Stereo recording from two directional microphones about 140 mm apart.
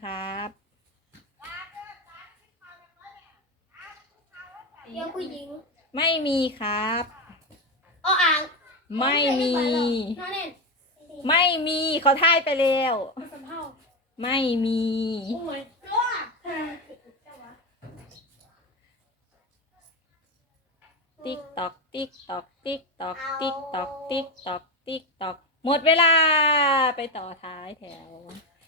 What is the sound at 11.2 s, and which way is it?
A woman's voice, 40° left (ahead or behind).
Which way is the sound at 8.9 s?
40° left (ahead or behind).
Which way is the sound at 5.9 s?
35° left (ahead or behind).